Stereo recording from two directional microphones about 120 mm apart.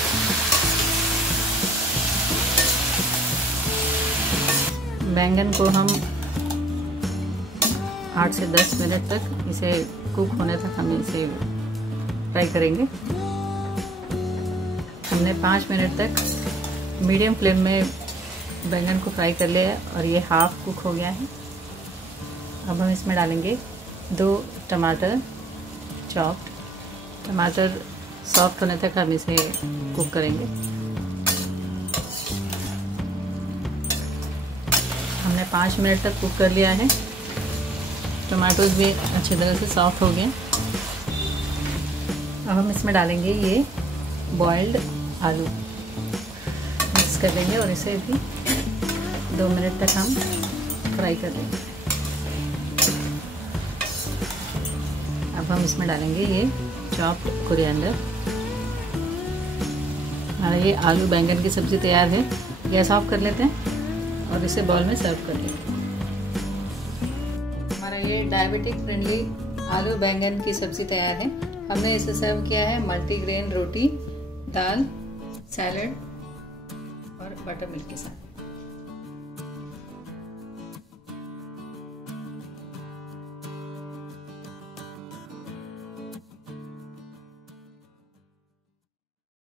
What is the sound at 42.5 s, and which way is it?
A woman's voice, 15° right (ahead or behind).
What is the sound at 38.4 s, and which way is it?
Stir, 45° right (ahead or behind).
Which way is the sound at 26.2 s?
30° right (ahead or behind).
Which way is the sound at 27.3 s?
30° right (ahead or behind).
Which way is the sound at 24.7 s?
20° right (ahead or behind).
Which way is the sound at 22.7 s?
25° right (ahead or behind).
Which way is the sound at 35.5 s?
25° right (ahead or behind).